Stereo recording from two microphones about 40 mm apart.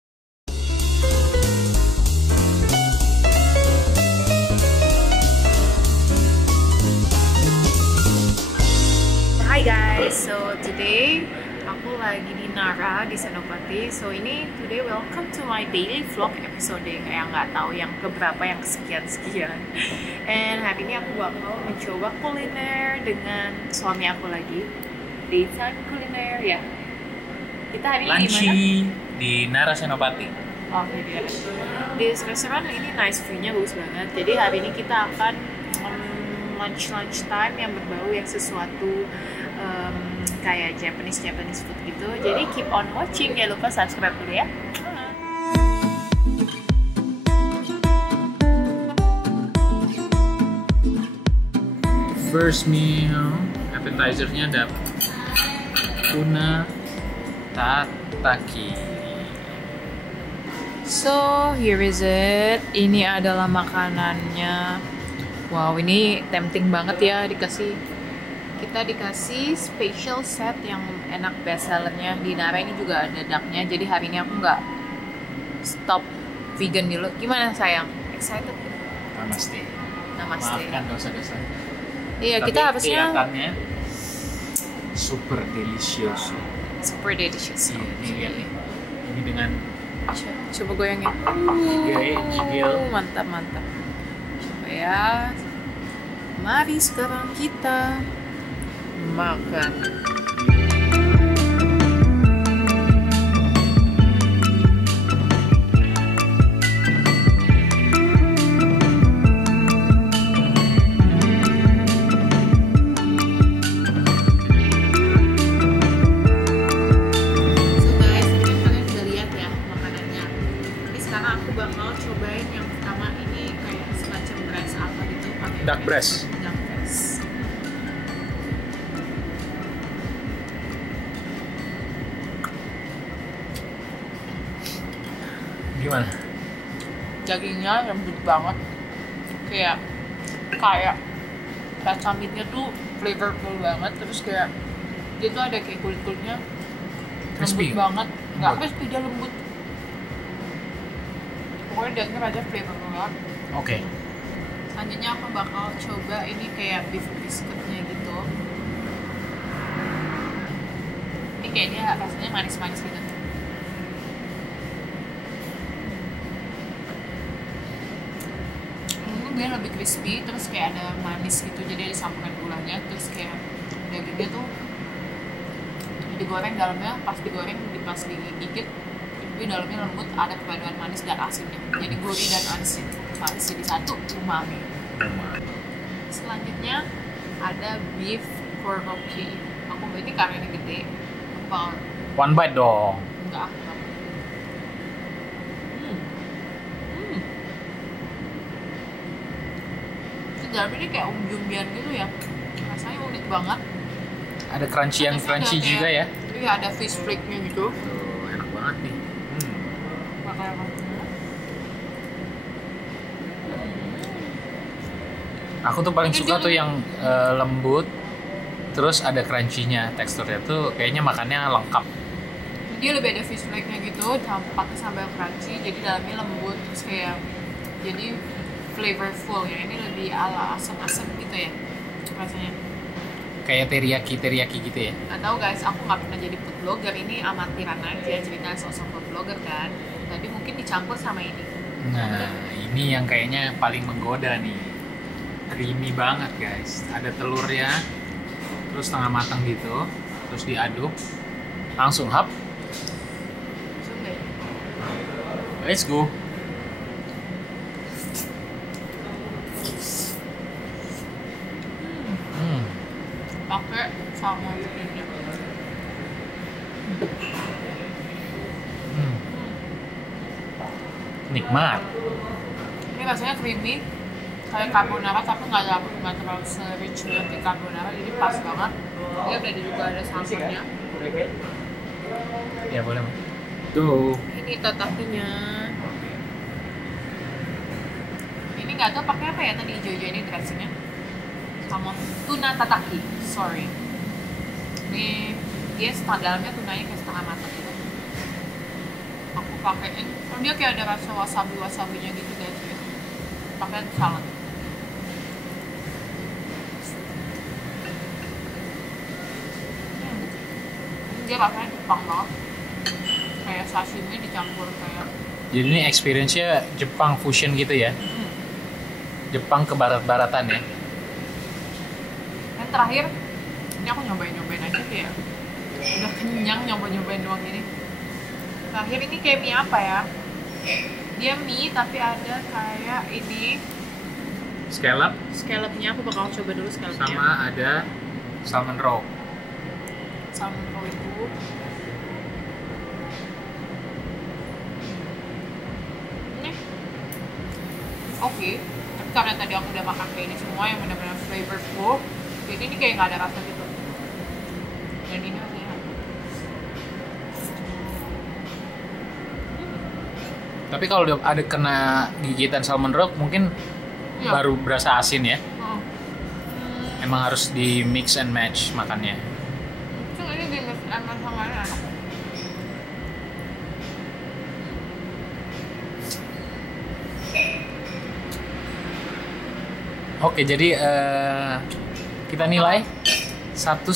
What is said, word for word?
Hi guys, so today aku lagi di Nara di Senopati. So ini today welcome to my daily vlog episode yang nggak tahu yang keberapa, yang sekian sekian. And hari ini aku bakal mencoba kuliner dengan suami aku lagi. Daytime kuliner ya. Kita hari ini di mana? Di Nara Senopati. Oh iya. Di restoran ini nice, view-nya bagus banget. Jadi hari ini kita akan um, lunch lunch time yang berbau yang sesuatu Um, kayak Japanese Japanese food gitu. Jadi keep on watching, jangan lupa subscribe dulu ya. First meal, appetizer-nya ada tuna tataki. So here is it. Ini adalah makanannya. Wow, ini tempting banget ya, dikasih kita dikasih special set yang enak, best sellernya di Nara. Ini juga ada ducknya, jadi hari ini aku nggak stop vegan dulu. Gimana sayang? Excited? Namaste. Namaste. Maafkan dosa-dosa. Iya, tapi kita harusnya kelihatannya super delicious. Super delicious. Iya, ini lihat nih. Ini dengan coba goyangin. Oh, mantap mantap. Coba ya. Mari sekarang kita makan. Duck breast. Duck breast. Gimana? Dagingnya lembut banget, kayak kayak rasa meatnya tuh flavorful banget, terus kayak dia tuh ada kayak kulit kulitnya lembut banget, nggak crispy, dia lembut. Pokoknya dagingnya ada flavorful banget. Oke. Okay. Selanjutnya aku bakal coba ini kayak beef brisketnya gitu. Ini kayaknya rasanya manis-manis gitu. Ini dia lebih crispy, terus kayak ada manis gitu, jadi ada campuran gulanya, terus kayak dagingnya tuh digoreng, dalamnya pas digoreng, pas digigit, tapi dalamnya lembut, ada perpaduan manis dan asinnya. Jadi gurih dan asin. Manis jadi satu, umami. Selanjutnya ada beef korokke. Aku ini karena ini gede, bakal one bite dong. Enggak. hmm. Di dalam ini kayak umbi-umbian gitu ya, rasanya unik banget. Ada crunchy yang crunchy kayak, juga ya. Iya, ada fish flake-nya gitu. Tuh, enak banget nih. Hmm. Makan apa? Aku tuh paling suka tuh yang uh, lembut, terus ada crunchy-nya, teksturnya tuh kayaknya makannya lengkap. Dia lebih ada fish flake-nya gitu, pakai sambal crunchy, jadi dalamnya lembut, terus kayak jadi flavorful ya. Ini lebih ala asam-asam gitu ya rasanya. Kayak teriyaki teriyaki gitu ya. Gak tau guys, aku nggak pernah jadi food blogger, ini amatiran aja cerita sosok food blogger kan. Tadi mungkin dicampur sama ini. Nah, ini yang kayaknya paling menggoda nih. Creamy banget guys, ada telurnya, terus setengah matang gitu, terus diaduk, langsung hap. Let's go. Hmm. Pakai sama ini. Hmm. Nikmat. Ini rasanya creamy. Kayak carbonara tapi nggak nggak terlalu rich seperti carbonara, jadi pas banget. Dia udah juga ada sambalnya. Ya boleh. Tuh. Ini tatakinya. Ini nggak tahu pakai apa ya tadi hijau-hijau ini dressingnya. Sama tuna tataki, sorry. Ini dia setengah dalamnya tunanya kayak setengah matang gitu. Aku pakein, kalau dia kayak ada rasa wasabi wasabinya gitu guys. Pakein salad. Dia rasanya Jepang banget, kayak sashimi dicampur kayak. Jadi ini experience-nya Jepang fusion gitu ya, hmm. Jepang ke barat-baratan ya. Dan terakhir, ini aku nyobain-nyobain aja ya, udah kenyang nyobain-nyobain doang ini. Terakhir ini kayak mie apa ya? Dia mie tapi ada kayak ini. Scallop. Scallopnya aku bakal coba dulu scallopnya. Sama ada salmon roe. Salmon roe itu ini oke okay. Tapi karena tadi aku udah makan kayak ini semua yang benar-benar flavorful, jadi ini kayak nggak ada rasa gitu. Dan ini rasanya hmm. Tapi kalau udah ada kena gigitan salmon roe mungkin ya. Baru berasa asin ya. hmm. Hmm. Emang harus di mix and match makannya. Oke, jadi uh, kita nilai satu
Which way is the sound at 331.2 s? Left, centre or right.
Centre.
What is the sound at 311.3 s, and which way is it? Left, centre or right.
Speech, centre.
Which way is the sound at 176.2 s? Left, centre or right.
Centre.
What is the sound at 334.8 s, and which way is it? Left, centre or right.
A woman's voice, centre.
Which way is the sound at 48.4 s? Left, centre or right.
Centre.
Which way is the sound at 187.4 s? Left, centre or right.
Centre.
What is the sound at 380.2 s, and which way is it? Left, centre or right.
Speech, centre.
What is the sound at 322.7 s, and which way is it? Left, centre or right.
A woman's voice, centre.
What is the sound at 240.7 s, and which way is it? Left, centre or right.
Speech, centre.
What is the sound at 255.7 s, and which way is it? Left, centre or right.
Speech, centre.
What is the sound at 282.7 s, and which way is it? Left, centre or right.
Speech, centre.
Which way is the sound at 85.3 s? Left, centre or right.
Centre.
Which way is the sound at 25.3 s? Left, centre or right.
Right.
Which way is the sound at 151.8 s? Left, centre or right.
Centre.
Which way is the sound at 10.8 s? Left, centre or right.
Centre.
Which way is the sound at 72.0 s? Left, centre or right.
Centre.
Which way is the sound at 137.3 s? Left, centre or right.
Centre.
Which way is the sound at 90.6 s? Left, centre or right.
Centre.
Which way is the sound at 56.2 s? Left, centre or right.
Centre.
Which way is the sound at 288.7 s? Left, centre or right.
Centre.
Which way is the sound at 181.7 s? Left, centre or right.
Centre.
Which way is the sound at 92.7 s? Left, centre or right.
Centre.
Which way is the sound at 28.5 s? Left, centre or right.
Centre.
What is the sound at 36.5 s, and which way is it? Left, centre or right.
Speech, centre.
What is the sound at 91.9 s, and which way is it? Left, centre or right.
Speech, right.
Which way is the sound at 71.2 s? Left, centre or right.
Centre.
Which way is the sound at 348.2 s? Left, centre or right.
Centre.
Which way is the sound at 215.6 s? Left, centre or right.
Centre.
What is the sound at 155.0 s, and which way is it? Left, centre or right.
Speech, centre.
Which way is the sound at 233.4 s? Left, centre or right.
Centre.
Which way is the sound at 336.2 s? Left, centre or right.
Centre.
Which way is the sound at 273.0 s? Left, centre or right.
Centre.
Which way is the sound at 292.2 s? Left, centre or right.
Centre.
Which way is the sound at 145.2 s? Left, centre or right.
Centre.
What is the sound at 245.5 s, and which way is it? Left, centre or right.
Speech, centre.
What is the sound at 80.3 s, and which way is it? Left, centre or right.
A woman's voice, centre.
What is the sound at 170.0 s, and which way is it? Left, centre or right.
A woman's voice, centre.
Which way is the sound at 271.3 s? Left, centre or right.
Centre.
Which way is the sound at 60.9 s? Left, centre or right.
Centre.